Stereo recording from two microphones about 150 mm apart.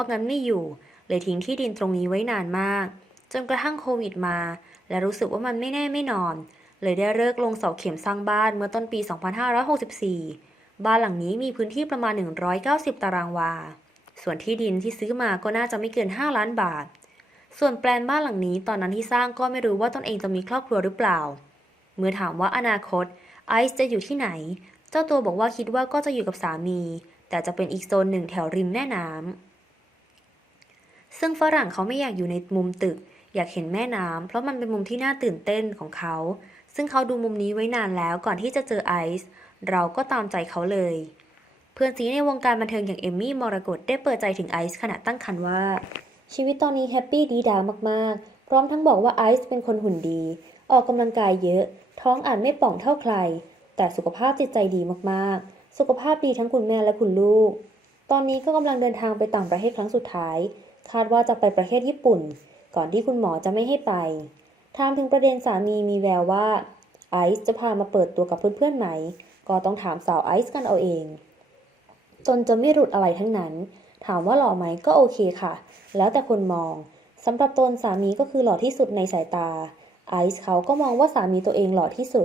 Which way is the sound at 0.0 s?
Centre (ahead or behind).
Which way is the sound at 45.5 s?
20° right (ahead or behind).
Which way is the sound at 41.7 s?
Centre (ahead or behind).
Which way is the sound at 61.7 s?
25° right (ahead or behind).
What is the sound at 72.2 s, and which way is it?
A woman's voice, 25° right (ahead or behind).